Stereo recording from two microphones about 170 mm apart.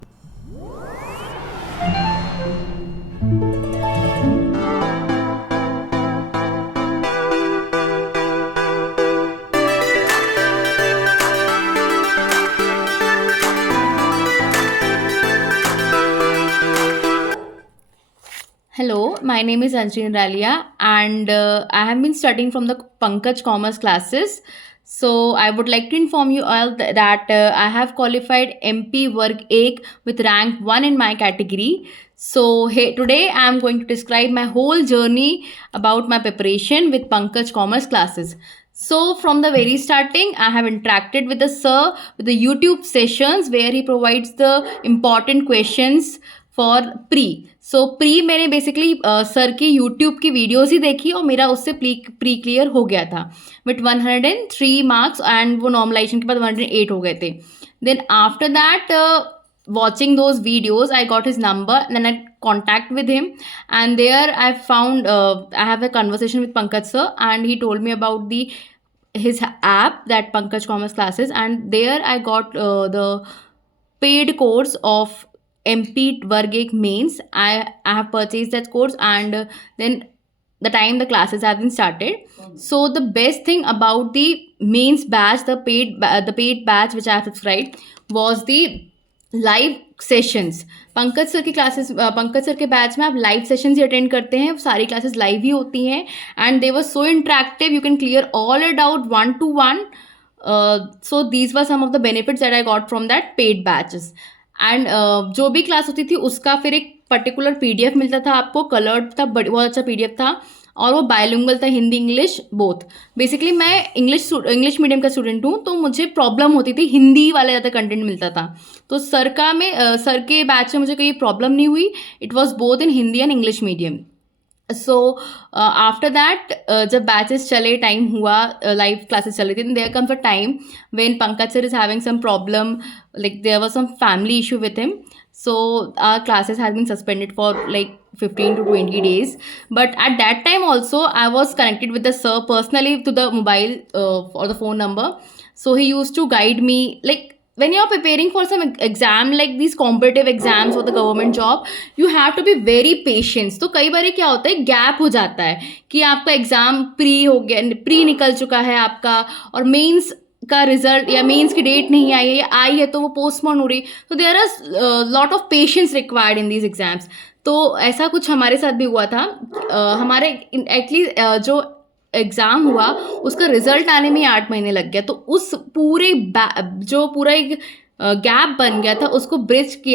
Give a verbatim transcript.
Hello, my name is Anjali Ralia and uh, I have been studying from the Pankaj Commerce classes. So I would like to inform you all th- that uh, I have qualified M P Work one with rank one in my category. So hey, today I am going to describe my whole journey about my preparation with Pankaj Commerce classes. So from the very starting, I have interacted with the sir with the YouTube sessions where he provides the important questions for pre. So pre मैंने basically sir की YouTube की videos ही देखी और मेरा उससे pre pre clear हो गया था with one hundred and three marks and वो नॉर्मलाइजेशन के बाद वन हंड्रेड एट हो गए थे. Then after that watching those videos I got his number and then I contact with him and there I found uh, I have a conversation with Pankaj sir and he told me about the his app that Pankaj Commerce classes and there I got uh, the paid course of M P Work one mains. I, I have purchased that course and uh, then the time the classes have been started. So the best thing about the mains batch, the paid ba- the paid batch which I have subscribed was the live sessions. Pankaj sir की classes Pankaj sir के batch में आप live sessions ही attend करते हैं. सारी classes live ही होती हैं and they were so interactive. You can clear all your doubt one two one. So these were some of the benefits that I got from that paid batches. And uh, जो भी class होती थी उसका फिर एक particular PDF मिलता था आपको. कलर्ड था, बहुत अच्छा पीडीएफ था और वो बायलिंगुअल था, हिंदी इंग्लिश बोथ. बेसिकली मैं इंग्लिश इंग्लिश मीडियम का स्टूडेंट हूँ तो मुझे प्रॉब्लम होती थी, हिंदी वाला ज़्यादा कंटेंट मिलता था. तो सर का में uh, सर के बैच में मुझे कोई प्रॉब्लम नहीं हुई. It was both in Hindi and English medium. So after that जब बैचेस चले, टाइम हुआ, लाइव क्लासेस चले थे, there comes a time when Pankaj sir is having some problem, like there was some family issue with him. So our classes has been suspended for like fifteen to twenty days. But at that time also I was connected with the sir personally to the mobile uh, or the phone number. So he used to guide me. Like when you are preparing for some exam like these competitive exams or the government job, you have to be very patient. तो कई बार क्या होता है, gap हो जाता है कि आपका एग्ज़ाम प्री हो गया, प्री निकल चुका है आपका और मेंस का रिजल्ट या मेंस की डेट नहीं आई है या आई है तो वो पोस्टपोन हो रही. तो there are lot of patience required in these exams. तो ऐसा कुछ हमारे साथ भी हुआ था. uh, हमारे एटलीस्ट uh, जो एग्ज़ाम हुआ उसका रिजल्ट आने में आठ महीने लग गया. तो उस पूरे जो पूरा एक गैप बन गया था उसको ब्रिज किया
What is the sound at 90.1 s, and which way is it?
A woman's voice, 15° left (ahead or behind).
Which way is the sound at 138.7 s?
15° left (ahead or behind).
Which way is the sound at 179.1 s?
20° left (ahead or behind).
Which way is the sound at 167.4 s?
20° left (ahead or behind).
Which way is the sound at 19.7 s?
15° left (ahead or behind).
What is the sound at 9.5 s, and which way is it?
Music, centre (ahead or behind).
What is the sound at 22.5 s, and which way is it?
Speech, 15° left (ahead or behind).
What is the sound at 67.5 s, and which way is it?
A woman's voice, 15° left (ahead or behind).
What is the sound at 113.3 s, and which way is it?
A woman's voice, 20° left (ahead or behind).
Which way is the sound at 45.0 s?
20° left (ahead or behind).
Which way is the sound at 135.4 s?
20° left (ahead or behind).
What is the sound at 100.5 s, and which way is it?
Speech, 20° left (ahead or behind).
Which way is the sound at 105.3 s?
20° left (ahead or behind).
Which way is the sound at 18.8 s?
15° left (ahead or behind).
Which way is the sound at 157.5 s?
15° left (ahead or behind).